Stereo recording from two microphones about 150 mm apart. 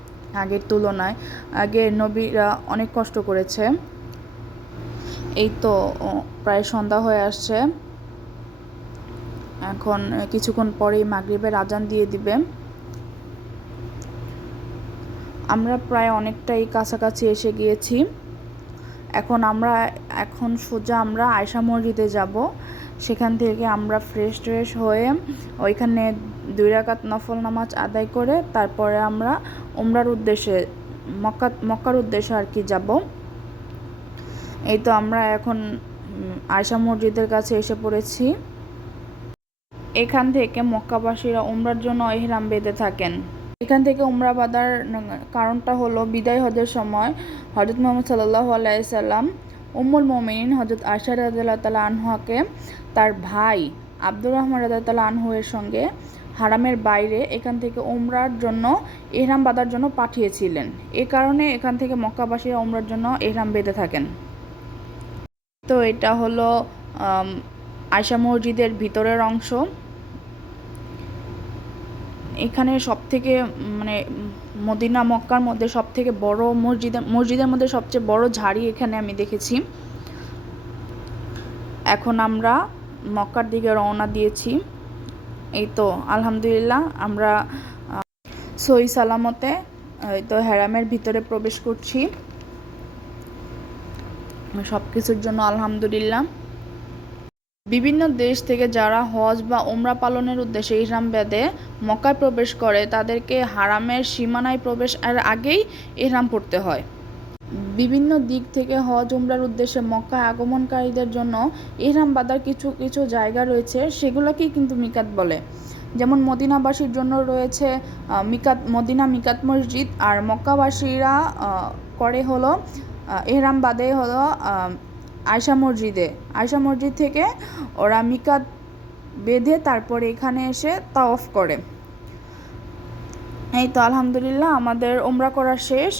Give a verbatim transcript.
আগের তুলনায়। আগে নবীরা অনেক কষ্ট করেছে। এই তো প্রায় সন্ধ্যা হয়ে আসছে, এখন কিছুক্ষণ পরেই মাগরিবের আজান দিয়ে দিবে। আমরা প্রায় অনেকটাই কাছাকাছি এসে গিয়েছি। এখন আমরা এখন সোজা আমরা আয়শা মসজিদে যাব। সেখান থেকে আমরা ফ্রেশ ট্রেশ হয়ে ওইখানে দুই রাকাত নফল নামাজ আদায় করে তারপরে আমরা উমরার উদ্দেশ্যে মক্কা মক্কার উদ্দেশ্যে আর কি যাব। এই তো আমরা এখন আয়শা মসজিদের কাছে এসে পড়েছি। এখান থেকে মক্কাবাসীরা উমরার জন্য ইহরাম বেঁধে থাকেন। এখান থেকে উমরা বাঁধার কারণটা হলো বিদায় হজের সময় হযরত মুহাম্মদ সাল্লাল্লাহু আলাইহি সাল্লাম উম্মুল মুমিনিন হযরত আয়েশা রাদিয়াল্লাহু তাআলা আনহাকে তার ভাই আব্দুর রহমান রাদিয়াল্লাহু তাআলা আনহুর সঙ্গে হারামের বাইরে এখান থেকে উমরার জন্য ইহরাম বাঁধার জন্য পাঠিয়েছিলেন। এই কারণে এখান থেকে মক্কাবাসীরা উমরার জন্য ইহরাম বেঁধে থাকেন। তো এটা হলো আয়শা মসজিদের ভিতরের অংশ। এখানে সবথেকে মানে মদিনা মক্কার মধ্যে সবথেকে বড় মসজিদের মসজিদের মধ্যে সবচেয়ে বড় ঝাড়ি এখানে আমি দেখেছি। এখন আমরা মক্কার দিকে রওনা দিয়েছি। এই তো আলহামদুলিল্লাহ আমরা সহি সালামতে এই তো হারামের ভিতরে প্রবেশ করছি। সব কিছুর জন্য আলহামদুলিল্লাহ। বিভিন্ন দেশ থেকে যারা হজ বা উমরা পালনের উদ্দেশ্যে ইহরাম বেঁধে মক্কায় প্রবেশ করে তাদেরকে হারামের সীমানায় প্রবেশের আগেই ইহরাম পড়তে হয়। বিভিন্ন দিক থেকে হজ উমরার উদ্দেশ্যে মক্কায় আগমনকারীদের জন্য ইহরাম বাঁধার কিছু কিছু জায়গা রয়েছে, সেগুলোকেই কিন্তু মিকাত বলে। যেমন মদিনাবাসীর জন্য রয়েছে মিকাত মদিনা মিকাত মসজিদ, আর মক্কাবাসীরা করে হলো ইহরাম বাঁধে হলো আয়শা মসজিদে। আয়শা মসজিদ থেকে ওরা মিকাত বেঁধে তারপরে এখানে এসে তাওয়াফ করে। এই তো আলহামদুলিল্লাহ আমাদের উমরা করা শেষ।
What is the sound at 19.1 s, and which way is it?
A woman's voice, 20° right (ahead or behind).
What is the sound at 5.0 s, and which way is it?
A woman's voice, 35° right (ahead or behind).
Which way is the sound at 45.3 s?
25° right (ahead or behind).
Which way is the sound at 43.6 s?
35° right (ahead or behind).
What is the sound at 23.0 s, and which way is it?
A woman's voice, 20° right (ahead or behind).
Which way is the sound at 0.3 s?
20° right (ahead or behind).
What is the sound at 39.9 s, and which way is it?
A woman's voice, 15° right (ahead or behind).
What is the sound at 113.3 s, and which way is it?
A woman's voice, 35° right (ahead or behind).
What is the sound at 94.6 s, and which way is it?
A woman's voice, 15° right (ahead or behind).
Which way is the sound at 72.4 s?
15° right (ahead or behind).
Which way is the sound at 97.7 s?
5° right (ahead or behind).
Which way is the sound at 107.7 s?
35° right (ahead or behind).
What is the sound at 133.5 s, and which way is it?
A woman's voice, 20° right (ahead or behind).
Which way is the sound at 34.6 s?
20° right (ahead or behind).